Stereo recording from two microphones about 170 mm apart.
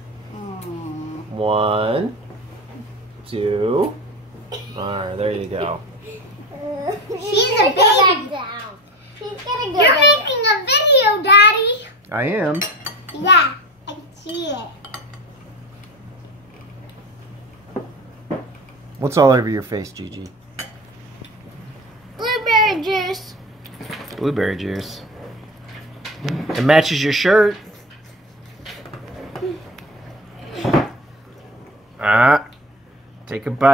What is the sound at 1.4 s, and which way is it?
Speech, 35° right (ahead or behind).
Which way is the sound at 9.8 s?
90° left.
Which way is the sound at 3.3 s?
35° right (ahead or behind).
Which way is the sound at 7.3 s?
80° left.